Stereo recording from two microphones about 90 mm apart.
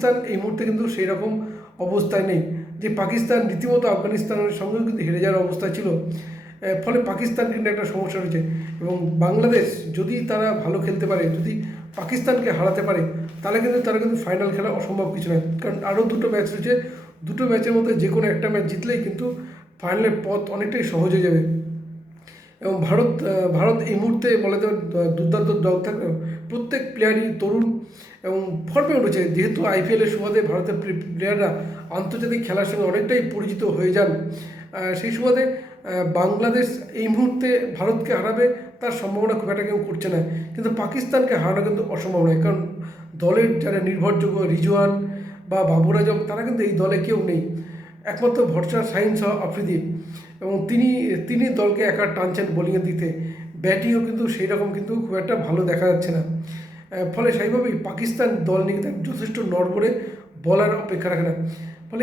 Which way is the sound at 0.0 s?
35° right (ahead or behind).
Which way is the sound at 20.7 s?
35° right (ahead or behind).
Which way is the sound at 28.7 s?
40° right (ahead or behind).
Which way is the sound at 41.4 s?
35° right (ahead or behind).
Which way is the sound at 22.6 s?
35° right (ahead or behind).